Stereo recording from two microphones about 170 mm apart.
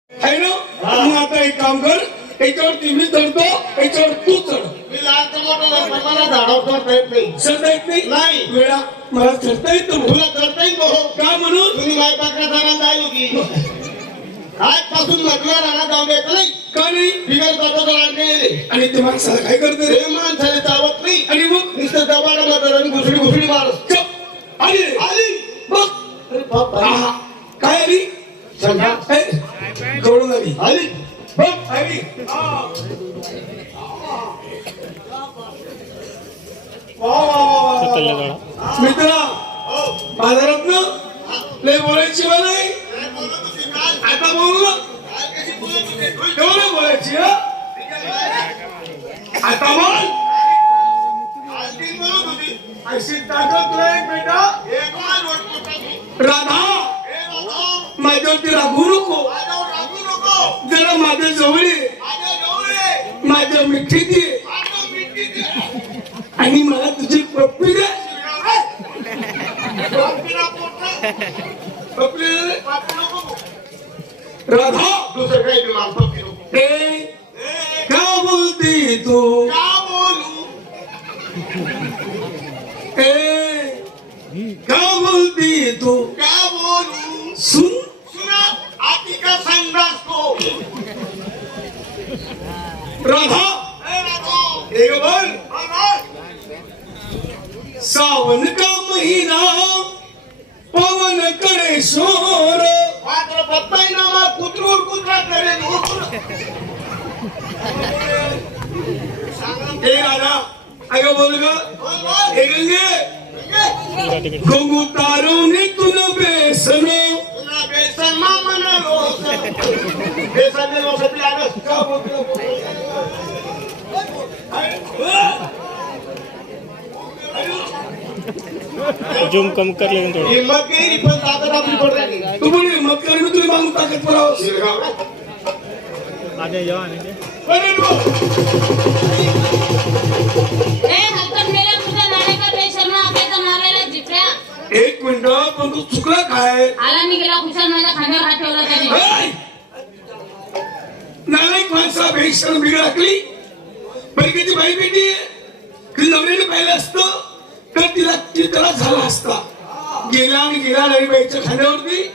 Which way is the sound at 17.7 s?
60° left (ahead or behind).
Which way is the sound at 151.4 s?
70° left (ahead or behind).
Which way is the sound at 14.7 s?
65° left (ahead or behind).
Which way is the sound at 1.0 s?
55° left (ahead or behind).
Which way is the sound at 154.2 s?
75° left (ahead or behind).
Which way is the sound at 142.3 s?
65° left (ahead or behind).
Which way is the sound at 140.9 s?
70° left (ahead or behind).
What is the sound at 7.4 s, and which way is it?
A man's voice, 55° left (ahead or behind).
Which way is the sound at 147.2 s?
65° left (ahead or behind).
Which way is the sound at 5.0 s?
60° left (ahead or behind).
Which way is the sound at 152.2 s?
75° left (ahead or behind).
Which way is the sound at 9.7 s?
60° left (ahead or behind).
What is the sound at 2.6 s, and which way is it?
A man's voice, 55° left (ahead or behind).